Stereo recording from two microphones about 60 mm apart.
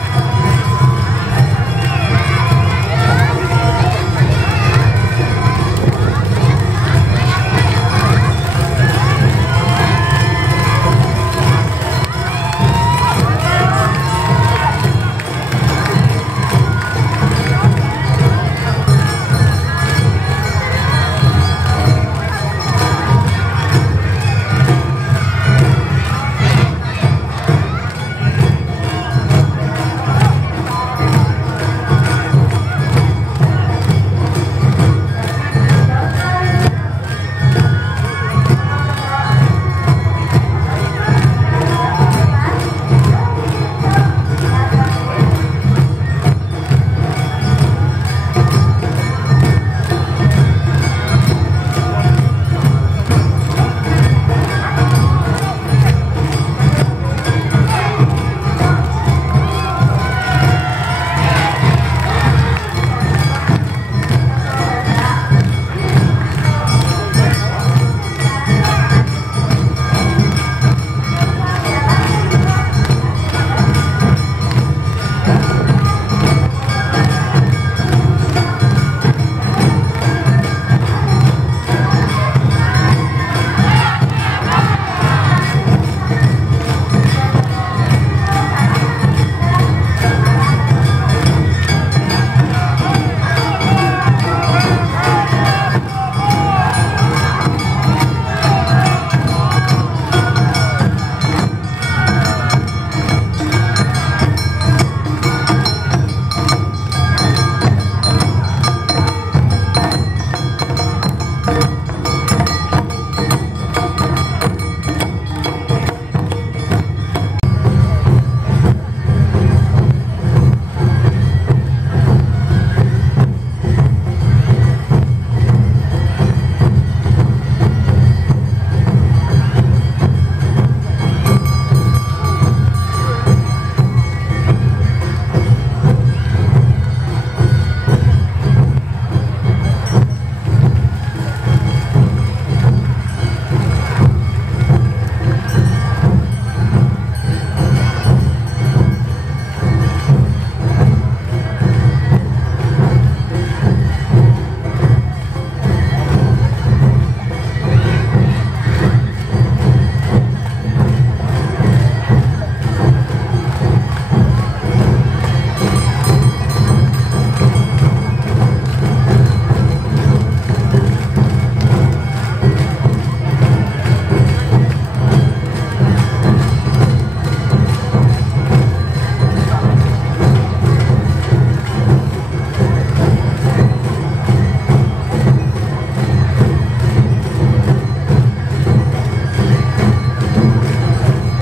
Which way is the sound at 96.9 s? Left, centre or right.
Centre.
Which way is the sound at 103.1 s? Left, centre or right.
Centre.